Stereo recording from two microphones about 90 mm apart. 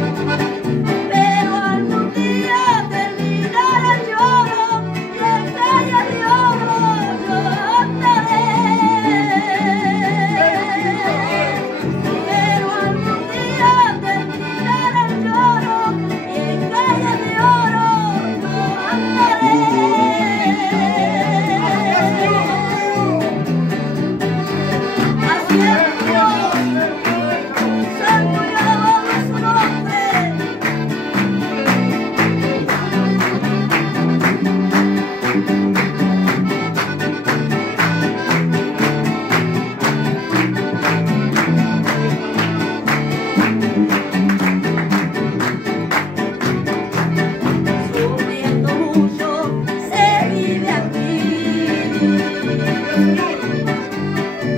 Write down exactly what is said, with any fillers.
Pero algún día terminará el lloro y estrellas de oro yo andaré. Pero algún día terminará el lloro y en calles de oro yo andaré.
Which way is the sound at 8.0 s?
15° left (ahead or behind).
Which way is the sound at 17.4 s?
20° left (ahead or behind).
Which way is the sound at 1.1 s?
15° left (ahead or behind).